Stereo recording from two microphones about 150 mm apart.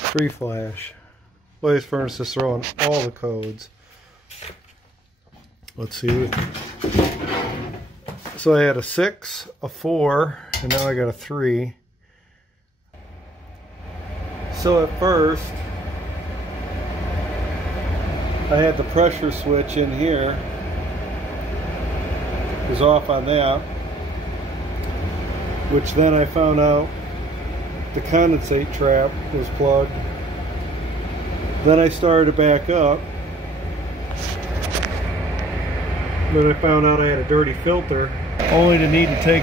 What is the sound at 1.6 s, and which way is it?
Speech, centre (ahead or behind).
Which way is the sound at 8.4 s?
5° left (ahead or behind).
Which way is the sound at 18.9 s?
45° right (ahead or behind).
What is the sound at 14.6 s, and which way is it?
Speech, 25° right (ahead or behind).